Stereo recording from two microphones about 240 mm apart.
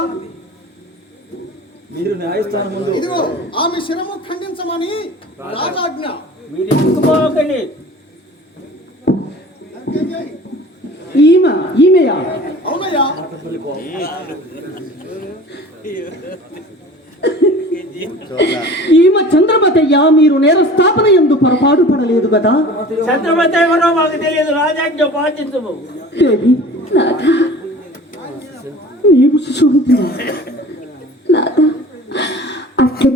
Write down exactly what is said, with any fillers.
మీరు న్యాయస్థానం ముందు ఇదిగో ఆమె శిరము ఖండించమని రాజాజ్ఞ. మీరు ఎందుకుపోకండి. ఈమె ఈమెయా? అవునయ్యా. ఈమె చంద్రమతయ్యా, మీరు నేరస్థాపన ఎందు పొరపాటు పడలేదు కదా? చంద్రమత ఎవరో మాకు తెలియదు, రాజాజ్ఞ పాటించము. నీవు శిశువు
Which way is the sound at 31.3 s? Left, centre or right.
Left.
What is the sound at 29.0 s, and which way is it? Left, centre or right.
A woman's voice, left.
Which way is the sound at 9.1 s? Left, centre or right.
Left.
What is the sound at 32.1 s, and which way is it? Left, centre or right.
Gasp, left.